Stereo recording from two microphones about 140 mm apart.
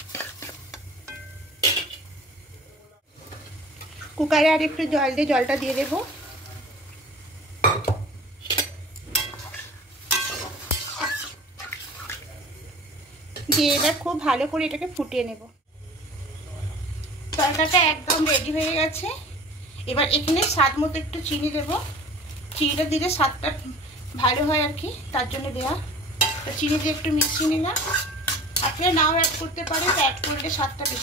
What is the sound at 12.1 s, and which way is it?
Drip, 15° left (ahead or behind).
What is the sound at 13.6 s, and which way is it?
Speech, centre (ahead or behind).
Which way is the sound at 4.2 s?
Centre (ahead or behind).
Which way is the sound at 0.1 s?
20° left (ahead or behind).